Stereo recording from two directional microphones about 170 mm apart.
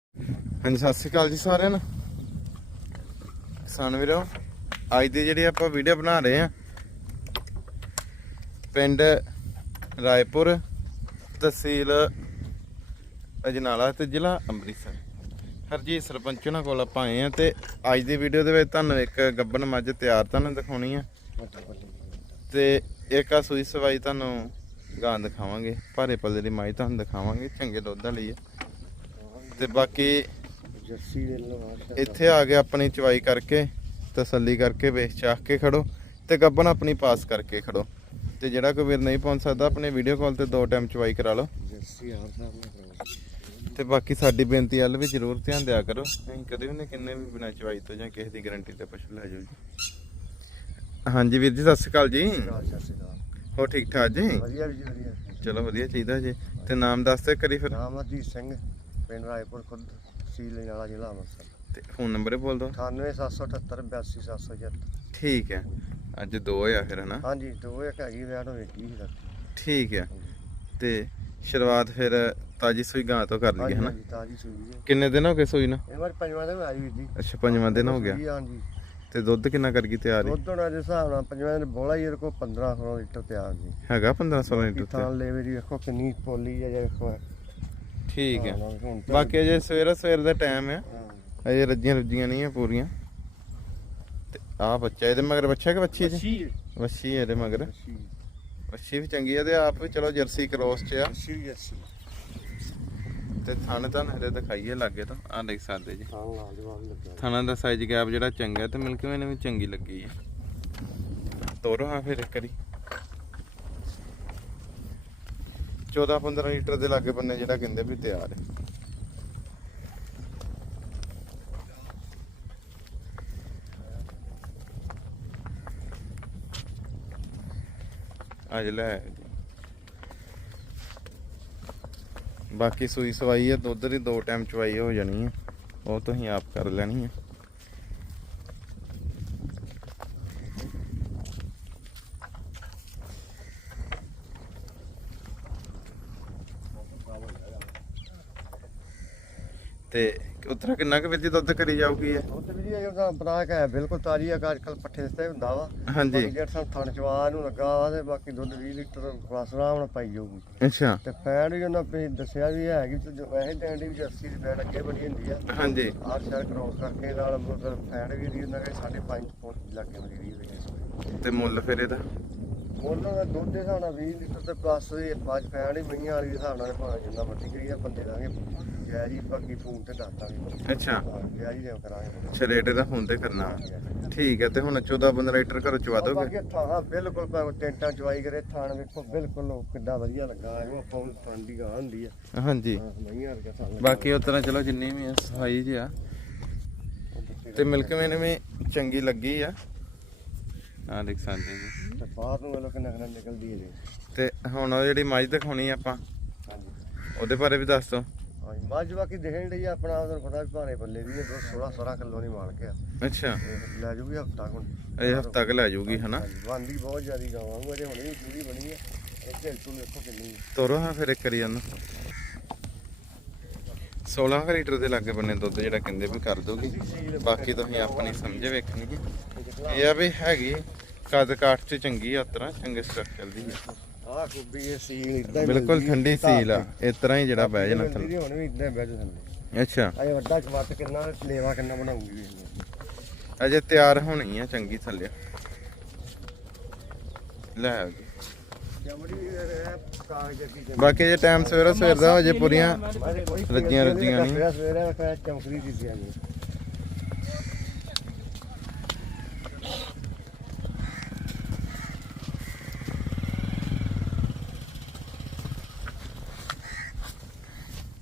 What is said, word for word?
ਹਾਂਜੀ ਸਤਿ ਸ਼੍ਰੀ ਅਕਾਲ ਜੀ ਸਾਰਿਆਂ ਨੂੰ ਕਿਸਾਨ ਵੀਰੋ। ਅੱਜ ਦੀ ਜਿਹੜੀ ਆਪਾਂ ਵੀਡੀਓ ਬਣਾ ਰਹੇ ਆ ਪਿੰਡ ਰਾਏਪੁਰ, ਤਹਿਸੀਲ ਅਜਨਾਲਾ ਤੇ ਜ਼ਿਲ੍ਹਾ ਅੰਮ੍ਰਿਤਸਰ। ਹਰਜੀਤ ਸਰਪੰਚ ਉਹਨਾਂ ਕੋਲ ਆਪਾਂ ਆਏ ਆ ਤੇ ਅੱਜ ਦੀ ਵੀਡੀਓ ਦੇ ਵਿੱਚ ਤੁਹਾਨੂੰ ਇੱਕ ਗੱਬਣ ਮੱਝ ਤਿਆਰ ਤੁਹਾਨੂੰ ਦਿਖਾਉਣੀ ਆ ਤੇ ਇੱਕ ਆ ਸੂਈ ਸਵਾਈ ਤੁਹਾਨੂੰ ਗਾਂ ਦਿਖਾਵਾਂਗੇ। ਭਾਰੇ ਪੱਲੇ ਦੀ ਮੱਝ ਤੁਹਾਨੂੰ ਦਿਖਾਵਾਂਗੇ, ਚੰਗੇ ਦੁੱਧ ਵਾਲੀ ਆ। ਤੇ ਬਾਕੀ ਇੱਥੇ ਆ ਕੇ ਆਪਣੀ ਚਵਾਈ ਕਰਕੇ ਤਸੱਲੀ ਕਰਕੇ ਵੇਖ ਚਾਖ ਕੇ ਖੜੋ ਤੇ ਗੱਬਣ ਆਪਣੀ ਪਾਸ ਕਰਕੇ ਖੜੋ। ਤੇ ਜਿਹੜਾ ਕੋਈ ਵੀਰ ਨਹੀਂ ਪਹੁੰਚ ਸਕਦਾ ਆਪਣੇ ਵੀਡੀਓ ਕਾਲ ਤੇ ਦੋ ਟਾਈਮ ਚਵਾਈ ਕਰਾ ਲਓ। ਤੇ ਬਾਕੀ ਸਾਡੀ ਬੇਨਤੀ ਵੱਲ ਵੀ ਜ਼ਰੂਰ ਧਿਆਨ ਦਿਆ ਕਰੋ। ਅਸੀਂ ਕਦੇ ਵੀ ਕਿੰਨੇ ਵੀ ਬਿਨਾਂ ਚਵਾਈ ਤੋਂ ਜਾਂ ਕਿਸੇ ਦੀ ਗਰੰਟੀ ਤੇ ਪਸ਼ੂ ਲੈ ਜਾਓ ਜੀ। ਹਾਂਜੀ ਵੀਰ ਜੀ ਸਤਿ ਸ਼੍ਰੀ ਅਕਾਲ ਜੀ। ਹੋ ਠੀਕ ਠਾਕ ਜੀ? ਵਧੀਆ ਜੀ ਵਧੀਆ। ਚਲੋ ਵਧੀਆ ਚਾਹੀਦਾ ਜੀ। ਤੇ ਨਾਮ ਦੱਸ ਦੇ ਕਰੀ ਫਿਰ। ਨਾਮ ਹਰਜੀਤ ਸਿੰਘ, ਪਿੰਡ ਰਾਏਪੁਰ, ਖੁਦ ਤਹਿਸੀਲ ਅਜਨਾਲਾ, ਜ਼ਿਲ੍ਹਾ ਅੰਮ੍ਰਿਤਸਰ। ਤੇ ਫੋਨ ਨੰਬਰ ਬੋਲ ਦਿਓ। ਅਠਾਨਵੇਂ ਸੱਤ ਸੌ ਅਠੱਤਰ ਬਿਆਸੀ ਸੱਤ ਸੌ ਪਝੱਤਰ। ਠੀਕ ਹੈ। ਅੱਜ ਦੋ ਆ ਫਿਰ ਹਨਾ? ਹਾਂਜੀ ਦੋ ਇੱਕ ਹੈਗੀ ਵਿਆਹ ਤੋਂ ਵੇਖੀ ਸੀ। ਠੀਕ ਹੈ। ਤੇ ਸ਼ੁਰੂਆਤ ਫਿਰ ਤਾਜੀ ਸੂਈ ਗਾਂ ਤੋਂ ਕਰ ਲਈਏ ਹਨਾ? ਤਾਜੀ ਸੂਈ। ਕਿੰਨੇ ਦਿਨ ਹੋ ਗਏ ਸੂਈ ਨੂੰ? ਇਹ ਵਾਰ ਪੰਜਵਾਂ ਦਿਨ ਆਈ ਵੀਰ ਜੀ। ਅੱਛਾ ਪੰਜਵਾਂ ਦਿਨ ਹੋ ਗਿਆ। ਹਾਂਜੀ। ਤੇ ਦੁੱਧ ਕਿੰਨਾ ਕਰ ਗਈ ਤਿਆਰ? ਦੁੱਧ ਹੁਣ ਦੇ ਹਿਸਾਬ ਨਾਲ ਪੰਜਵਾਂ ਦਿਨ ਬੋਲਾ ਹੀ ਕੋ ਪੰਦਰਾਂ ਸੋਲਾਂ ਲੀਟਰ ਤਿਆਰ ਜੀ ਹੈਗਾ। ਪੰਦਰਾਂ ਸੋਲਾਂ ਲੀਟਰ ਤਾਂ ਲੈਵੇ ਜੀ। ਵੇਖੋ ਕਿੰਨੀ ਪੋਲੀ ਹੈ ਜੇ ਵੇਖੋ। ਠੀਕ ਹੈ। ਬਾਕੀ ਅਜੇ ਸਵੇਰੇ ਸਵੇਰ ਦਾ ਟਾਈਮ ਹੈ, ਅਜੇ ਰੱਜੀਆਂ ਰੁੱਜੀਆਂ ਨਹੀਂ ਹੈ ਪੂਰੀਆਂ। ਤੇ ਆਹ ਬੱਚਾ ਇਹਦੇ ਮਗਰ ਬੱਚਾ ਕਿ ਵੱਛੀ ਜੀ? ਵੱਛੀ ਹੈ ਇਹਦੇ ਮਗਰ। ਵੱਛੀ ਵੀ ਚੰਗੀ ਹੈ ਤੇ ਆਪ ਵੀ ਚਲੋ ਜਰਸੀ ਕ੍ਰੋਸ ਚ ਆ। ਤੇ ਥਣ ਤਾਂ ਹਰੇ ਦਿਖਾਈਏ ਲਾਗੇ ਤਾਂ ਆਹ ਦੇਖ ਸਕਦੇ ਜੀ। ਥਣਾ ਦਾ ਸਾਈਜ਼ ਗੈਪ ਜਿਹੜਾ ਚੰਗਾ ਤੇ ਮਿਲ ਕੇ ਮੈਨੂੰ ਵੀ ਚੰਗੀ ਲੱਗੀ ਹੈ। ਤੋਰੋ ਹਾਂ ਫਿਰ ਇੱਕ ਵਾਰੀ। ਚੌਦਾਂ ਪੰਦਰਾਂ ਲੀਟਰ ਦੇ ਲਾਗੇ ਬੰਨੇ ਜਿਹੜਾ ਕਹਿੰਦੇ ਵੀ ਤਿਆਰ ਹੈ। ਅੱਜ ਲੈ ਬਾਕੀ ਸੂਈ ਸਵਾਈ ਹੈ, ਦੁੱਧ ਦੀ ਦੋ ਟਾਈਮ ਚਵਾਈ ਹੋ ਜਾਣੀ ਹੈ, ਉਹ ਤੁਸੀਂ ਆਪ ਕਰ ਲੈਣੀ ਹੈ। ਤੇ ਉਤਰਾ ਕਿੰਨਾ ਕੁ ਵਿੱਚ ਦੁੱਧ ਕਰੀ ਜਾਊਗੀ? ਦੁੱਧ ਵੀ ਜੀ ਉਹਦਾ ਬਰਾਕ ਹੈ ਬਿਲਕੁਲ ਤਾਜ਼ੀ ਆ। ਅੱਜ ਕੱਲ ਪੱਠੇ ਤੇ ਹੁੰਦਾ ਵਾ। ਹਾਂਜੀ। ਜਿਹੜਾ ਸਾਨੂੰ ਥਣ ਚਵਾ ਨੂੰ ਲੱਗਾ ਵਾ ਤੇ ਬਾਕੀ ਦੁੱਧ ਵੀਹ ਲੀਟਰ ਪਲੱਸ ਆਰਾਮ ਨਾਲ ਪਾਈ ਜਾਊਗੀ। ਅੱਛਾ। ਤੇ ਫੈਟ ਵੀ ਉਹਨਾਂ ਦੱਸਿਆ ਵੀ ਹੈਗੀ ਤੇ ਵੈਸੇ ਦੇਣ ਦੀ ਵੀ ਅੱਸੀ ਦੀ ਫੈਟ ਅੱਗੇ ਬੜੀ ਹੁੰਦੀ ਆ। ਹਾਂਜੀ। ਆਰ ਸ਼ਹਿਰ ਕ੍ਰੋਸ ਕਰਕੇ ਨਾਲ ਮਤਲਬ ਫੈਟ ਵੀ ਦੀ ਉਹਨਾਂ ਦੇ ਸਾਢੇ ਪੰਜ ਫੁੱਟ ਲੱਗੇ ਬੜੀ ਹੋਈ। ਤੇ ਮੁੱਲ ਫਿਰ ਇਹਦਾ? ਮੁੱਲ ਦਾ ਦੁੱਧ ਦੇ ਹਿਸਾਬ ਨਾਲ ਵੀਹ ਲੀਟਰ ਤੇ ਪਲੱਸ ਪੰਜ ਫੈਟ ਹੀ ਮਈਆਂ ਵਾਲੀ ਦੇ ਹਿਸਾਬ ਨਾਲ ਭਾਵੇਂ ਜਿੰਨਾ ਮਰਜ਼ੀ ਕਰੀਏ ਬੰਦੇ ਦਾਂਗੇ ਜੀ। ਬਾਕੀ ਫੋਨ ਤੇ ਦੱਸ ਦਾਂਗੇ। ਅੱਛਾ ਜੀ ਕਰਾਂਗੇ। ਅੱਛਾ ਰੇਟ ਇਹਦਾ ਫੋਨ ਤੇ ਕਰਨਾ। ਠੀਕ ਹੈ। ਤੇ ਹੁਣ ਚੌਦਾਂ ਪੰਦਰਾਂ ਲੀਟਰ ਘਰੋਂ ਚਵਾ ਦੋਗੇ? ਹਾਂ ਬਿਲਕੁਲ। ਟੈਂਟਾਂ ਚਵਾਈ ਕਰੇ ਥਾਣ ਵੇਖੋ ਬਿਲਕੁਲ ਕਿੱਡਾ ਵਧੀਆ ਲੱਗਾ ਹੈ। ਉਹ ਫੋਨ ਥਾਣ ਦੀ ਗਾਂ ਹੁੰਦੀ ਆ। ਹਾਂਜੀ। ਬਾਕੀ ਉਸ ਤਰ੍ਹਾਂ ਚਲੋ ਜਿੰਨੀ ਵੀ ਸਫਾਈ ਜੀ ਆ ਤੇ ਮਿਲਕ ਮੈਨ ਵੀ ਚੰਗੀ ਲੱਗੀ ਆ। ਆ ਦੇਖ ਸਕਦੇ ਜੀ। ਤੇ ਬਾਹਰ ਨੂੰ ਵੇਲੋ ਕਿੰਨਾ ਕਿੰਨਾ ਨਿਕਲਦੀ ਹੈ ਜੀ। ਤੇ ਹੁਣ ਉਹ ਜਿਹੜੀ ਮੱਝ ਦਿਖਾਉਣੀ ਆਪਾਂ ਉਹਦੇ ਬਾਰੇ ਵੀ ਦੱਸ ਦੋ। ਮੱਝ ਬਾਕੀ ਦੇਖਣ ਲਈ ਆਪਣਾ ਉਹਨੂੰ ਪਤਾ ਵੀ ਭਾਰੇ ਪੱਲੇ ਦੀ ਸੋਲਾਂ ਸਤਾਰਾਂ ਕਿਲੋ ਦੀ ਮਾਲਕ ਆ। ਅੱਛਾ। ਲੈ ਜੂਗੀ ਹਫਤਾ ਹੁਣ। ਇਹ ਹਫਤਾ ਕ ਲੈ ਜੂਗੀ ਹਨਾ? ਬਣਦੀ ਬਹੁਤ ਜ਼ਿਆਦਾ ਗਾਵਾਂ ਅਜੇ ਹੁਣੇ ਵੀ ਪੂਰੀ ਬਣੀ ਆ। ਇੱਥੇ ਇੱਥੋਂ ਦੇਖੋ ਕਿੰਨੀ। ਤੋਰੋ ਹਾਂ ਫਿਰ ਇੱਕ ਵਾਰੀ ਉਹਨੂੰ। ਸੋਲਾਂ ਲੀਟਰ ਦੇ ਲਾਗੇ ਬੰਨੇ ਦੁੱਧ ਜਿਹੜਾ ਕਹਿੰਦੇ ਵੀ ਕਰ ਦੋਗੀ। ਬਾਕੀ ਤੁਸੀਂ ਆਪਣੀ ਸਮਝੇ ਵੇਖਣੀ ਕਿ ਇਹ ਆ ਵੀ ਹੈਗੀ ਕੱਦ ਕਾਠ ਚ ਚੰਗੀ ਆ, ਉਸ ਤਰ੍ਹਾਂ ਚੰਗੇ ਸਟਰਕਚਰ ਦੀ ਆ। ਆਹ ਖੂਬੀ ਇਹ ਸੀਲ ਇਦਾਂ ਬਿਲਕੁਲ ਠੰਡੀ ਸੀਲ ਆ। ਇਸ ਤਰ੍ਹਾਂ ਹੀ ਜਿਹੜਾ ਬਹਿ ਜਾਣਾ ਥੱਲੇ ਹੁਣ ਵੀ ਇਦਾਂ ਬਹਿ ਜਾਂਦਾ। ਅੱਛਾ। ਅਜੇ ਵੱਡਾ ਚਵੱਤ ਕਿੰਨਾ ਲੇਵਾ ਕਿੰਨਾ ਬਣਾਉਂਗੀ ਅਜੇ ਤਿਆਰ ਹੋਣੀ ਆ ਚੰਗੀ ਥੱਲੇ। ਲੈ ਬਾਕੀ ਜੇ ਟਾਈਮ ਸਵੇਰਾ ਸਵੇਰ ਦਾ ਅਜੇ ਪੂਰੀਆਂ ਰੱਜੀਆਂ ਰੱਜੀਆਂ ਨਹੀਂ। ਸਵੇਰੇ ਚਮਕਦੀ ਦਿੱਤੀ ਆ ਜੀ।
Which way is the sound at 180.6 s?
15° left (ahead or behind).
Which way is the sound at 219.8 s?
50° right (ahead or behind).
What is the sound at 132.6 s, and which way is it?
Speech, 15° left (ahead or behind).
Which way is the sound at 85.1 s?
5° right (ahead or behind).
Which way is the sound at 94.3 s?
15° left (ahead or behind).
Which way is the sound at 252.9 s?
25° right (ahead or behind).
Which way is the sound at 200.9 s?
10° left (ahead or behind).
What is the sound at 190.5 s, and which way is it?
Speech, 65° right (ahead or behind).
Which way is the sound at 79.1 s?
15° left (ahead or behind).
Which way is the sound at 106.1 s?
20° right (ahead or behind).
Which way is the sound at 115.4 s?
15° left (ahead or behind).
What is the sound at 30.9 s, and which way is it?
Speech, 40° right (ahead or behind).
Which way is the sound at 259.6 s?
40° left (ahead or behind).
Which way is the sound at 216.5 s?
Centre (ahead or behind).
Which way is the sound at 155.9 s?
15° left (ahead or behind).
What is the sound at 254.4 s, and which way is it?
Speech, 30° right (ahead or behind).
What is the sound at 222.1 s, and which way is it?
Crow, 80° left.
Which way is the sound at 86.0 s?
45° left (ahead or behind).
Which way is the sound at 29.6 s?
15° left (ahead or behind).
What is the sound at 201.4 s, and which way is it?
Speech, 75° left (ahead or behind).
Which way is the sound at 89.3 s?
10° left (ahead or behind).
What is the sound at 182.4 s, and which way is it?
Speech, 15° left (ahead or behind).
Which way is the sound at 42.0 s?
70° left (ahead or behind).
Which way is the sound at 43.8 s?
15° left (ahead or behind).